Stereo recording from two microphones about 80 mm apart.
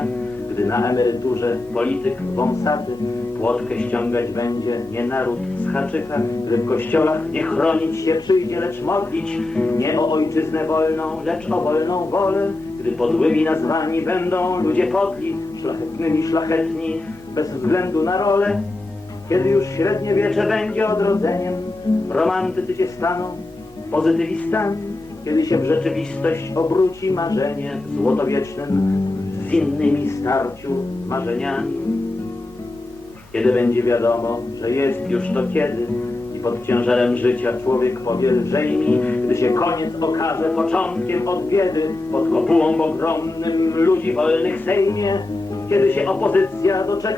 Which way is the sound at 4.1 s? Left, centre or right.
Left.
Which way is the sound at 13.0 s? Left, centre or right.
Centre.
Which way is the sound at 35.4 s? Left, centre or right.
Left.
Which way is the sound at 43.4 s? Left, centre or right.
Left.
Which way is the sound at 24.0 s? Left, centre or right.
Centre.